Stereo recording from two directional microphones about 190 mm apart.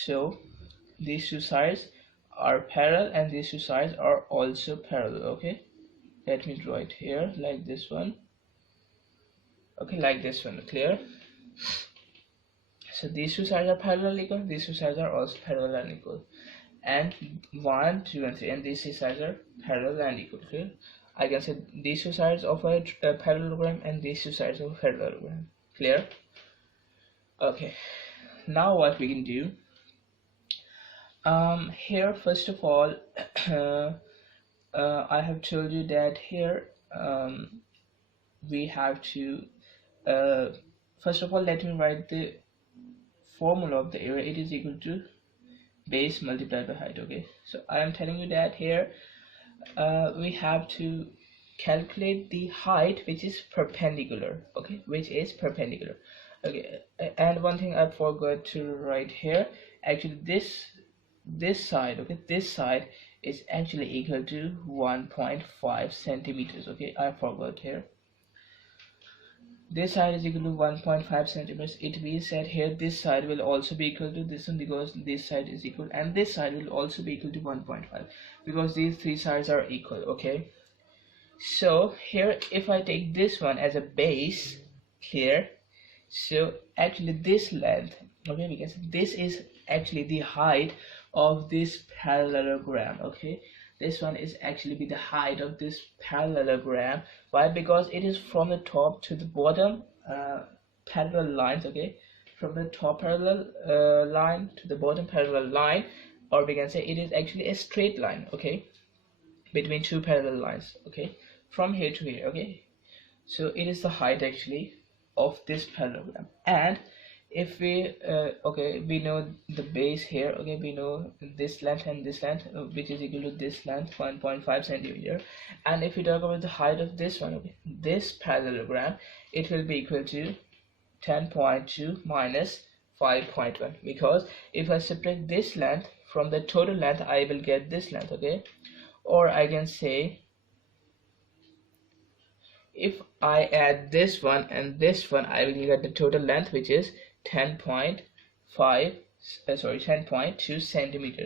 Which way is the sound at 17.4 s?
40° right (ahead or behind).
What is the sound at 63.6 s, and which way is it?
Speech, 35° right (ahead or behind).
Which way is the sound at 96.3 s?
40° right (ahead or behind).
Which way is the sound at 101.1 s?
40° right (ahead or behind).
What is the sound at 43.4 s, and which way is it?
Speech, 35° right (ahead or behind).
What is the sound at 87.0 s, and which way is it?
Speech, 35° right (ahead or behind).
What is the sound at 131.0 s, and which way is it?
Speech, 35° right (ahead or behind).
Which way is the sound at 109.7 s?
40° right (ahead or behind).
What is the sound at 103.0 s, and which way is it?
Speech, 40° right (ahead or behind).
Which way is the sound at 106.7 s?
40° right (ahead or behind).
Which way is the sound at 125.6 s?
50° right (ahead or behind).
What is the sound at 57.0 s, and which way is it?
Speech, 45° right (ahead or behind).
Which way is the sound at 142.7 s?
40° right (ahead or behind).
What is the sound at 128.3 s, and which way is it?
Speech, 50° right (ahead or behind).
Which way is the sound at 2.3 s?
35° right (ahead or behind).